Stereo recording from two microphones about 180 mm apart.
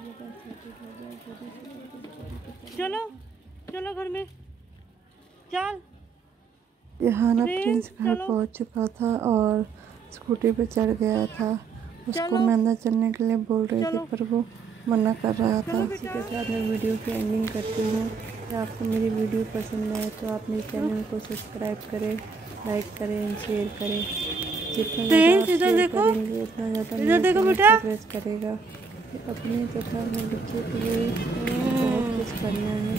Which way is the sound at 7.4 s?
10° left (ahead or behind).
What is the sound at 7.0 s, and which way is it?
Speech, 15° right (ahead or behind).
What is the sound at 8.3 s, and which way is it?
Speech, 10° right (ahead or behind).